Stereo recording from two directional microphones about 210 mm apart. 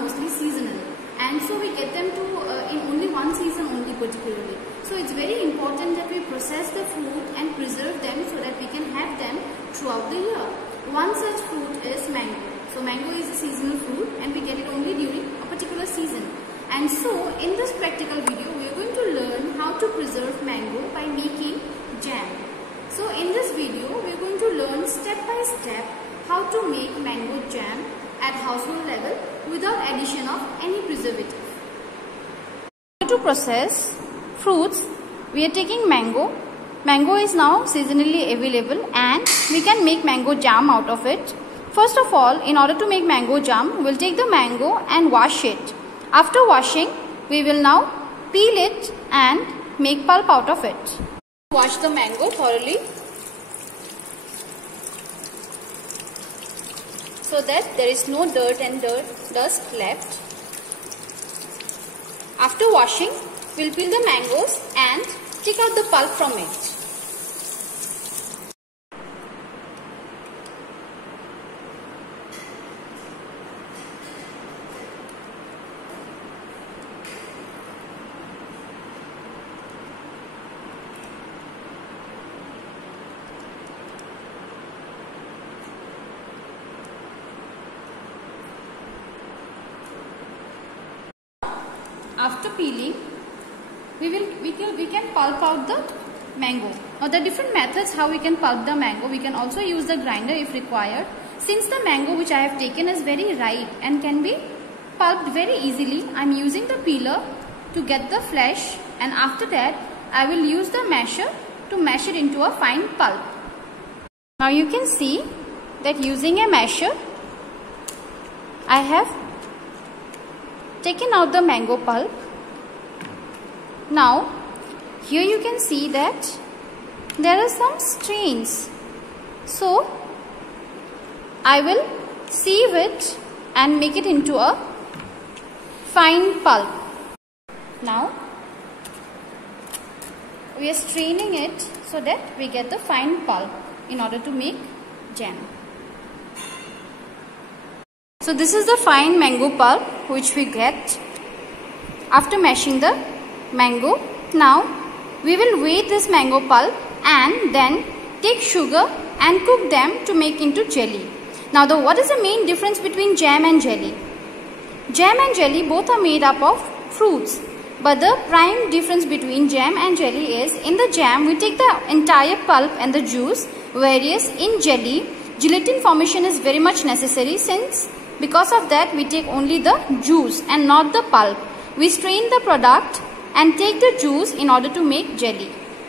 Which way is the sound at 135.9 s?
Centre (ahead or behind).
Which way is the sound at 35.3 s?
5° left (ahead or behind).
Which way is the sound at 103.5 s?
40° right (ahead or behind).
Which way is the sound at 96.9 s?
40° right (ahead or behind).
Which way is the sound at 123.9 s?
Centre (ahead or behind).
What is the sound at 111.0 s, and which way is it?
A woman's voice, 40° right (ahead or behind).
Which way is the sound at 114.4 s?
5° right (ahead or behind).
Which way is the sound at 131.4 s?
Centre (ahead or behind).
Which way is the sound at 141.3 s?
40° right (ahead or behind).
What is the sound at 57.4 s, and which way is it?
A woman's voice, 35° right (ahead or behind).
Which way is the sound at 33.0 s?
5° left (ahead or behind).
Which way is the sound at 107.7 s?
40° right (ahead or behind).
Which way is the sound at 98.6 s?
40° right (ahead or behind).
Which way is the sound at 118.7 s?
Centre (ahead or behind).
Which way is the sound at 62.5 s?
35° right (ahead or behind).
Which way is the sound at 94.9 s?
45° right (ahead or behind).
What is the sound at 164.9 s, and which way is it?
A woman's voice, centre (ahead or behind).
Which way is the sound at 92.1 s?
45° right (ahead or behind).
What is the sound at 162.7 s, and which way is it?
A woman's voice, centre (ahead or behind).